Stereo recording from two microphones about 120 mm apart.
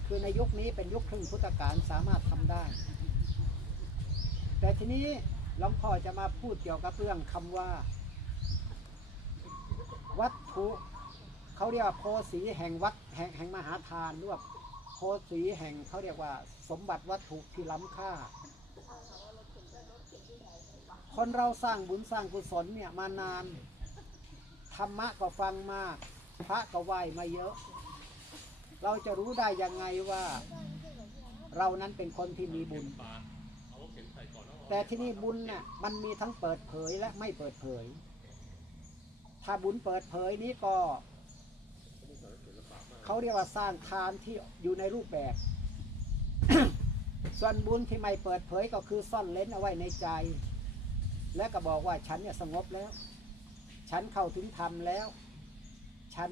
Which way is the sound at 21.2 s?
20° right (ahead or behind).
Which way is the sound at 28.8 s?
20° right (ahead or behind).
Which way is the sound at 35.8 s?
20° right (ahead or behind).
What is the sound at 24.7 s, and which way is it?
Speech, 20° right (ahead or behind).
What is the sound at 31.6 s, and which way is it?
Speech, 20° right (ahead or behind).